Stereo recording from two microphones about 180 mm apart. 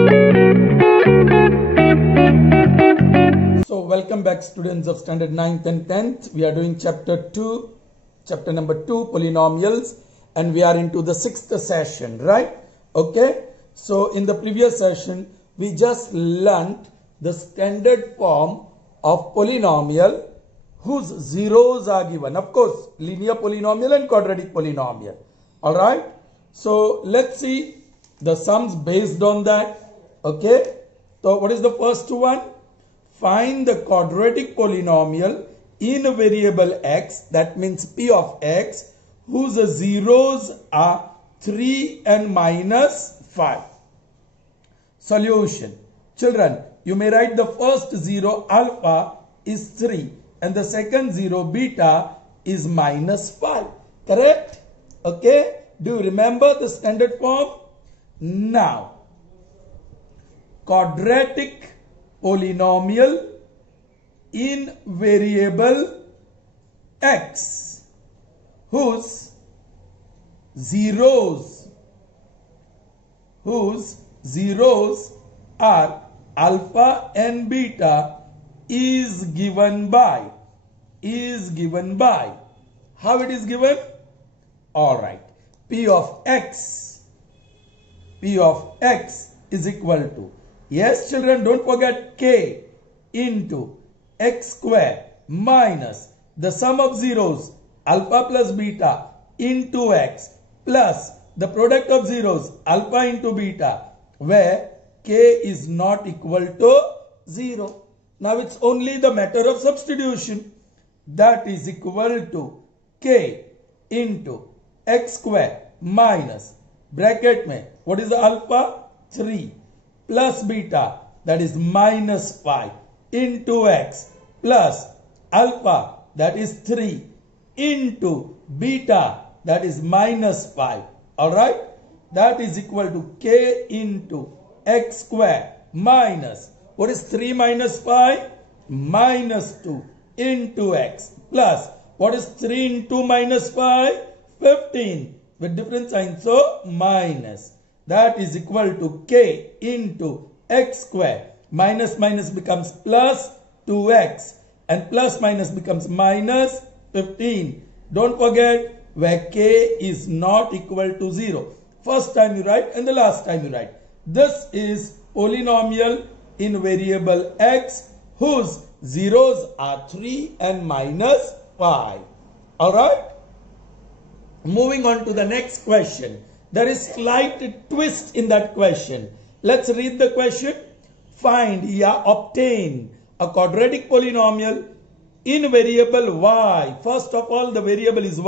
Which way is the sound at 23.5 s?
20° left (ahead or behind).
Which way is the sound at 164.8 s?
45° left (ahead or behind).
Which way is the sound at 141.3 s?
45° left (ahead or behind).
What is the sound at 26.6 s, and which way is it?
A man's voice, 35° left (ahead or behind).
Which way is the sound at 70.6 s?
55° left (ahead or behind).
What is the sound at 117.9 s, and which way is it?
A man's voice, 45° left (ahead or behind).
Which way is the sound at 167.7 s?
50° left (ahead or behind).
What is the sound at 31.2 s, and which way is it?
A man's voice, 40° left (ahead or behind).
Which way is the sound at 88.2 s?
55° left (ahead or behind).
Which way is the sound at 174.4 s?
60° left (ahead or behind).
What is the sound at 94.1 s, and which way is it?
A man's voice, 55° left (ahead or behind).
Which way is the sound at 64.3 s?
55° left (ahead or behind).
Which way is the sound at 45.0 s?
55° left (ahead or behind).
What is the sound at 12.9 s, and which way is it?
A man's voice, 30° left (ahead or behind).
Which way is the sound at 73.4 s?
55° left (ahead or behind).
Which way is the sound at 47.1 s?
60° left (ahead or behind).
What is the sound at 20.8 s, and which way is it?
A man's voice, 20° left (ahead or behind).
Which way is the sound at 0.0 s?
Centre (ahead or behind).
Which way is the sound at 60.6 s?
60° left (ahead or behind).